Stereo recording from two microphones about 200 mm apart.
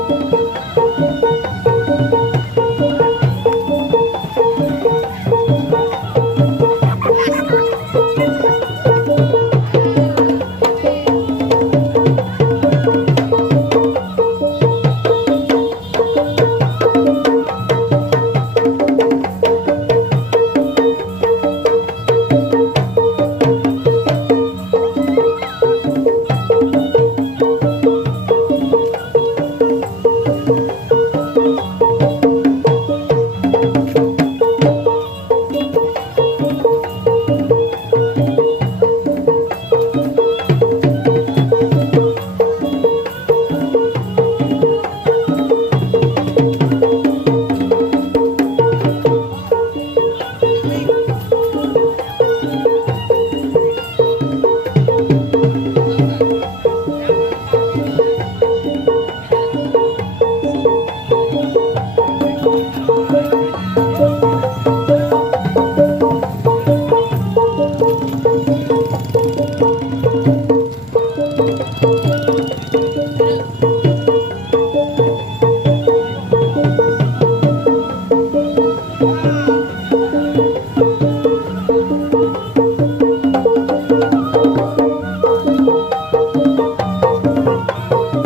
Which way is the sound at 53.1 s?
45° right (ahead or behind).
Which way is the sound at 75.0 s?
35° right (ahead or behind).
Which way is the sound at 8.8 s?
30° right (ahead or behind).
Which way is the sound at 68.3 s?
40° right (ahead or behind).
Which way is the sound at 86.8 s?
5° right (ahead or behind).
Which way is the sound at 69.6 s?
40° right (ahead or behind).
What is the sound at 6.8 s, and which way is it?
Music, 35° right (ahead or behind).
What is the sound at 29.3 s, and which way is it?
Music, 40° right (ahead or behind).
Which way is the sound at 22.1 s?
40° right (ahead or behind).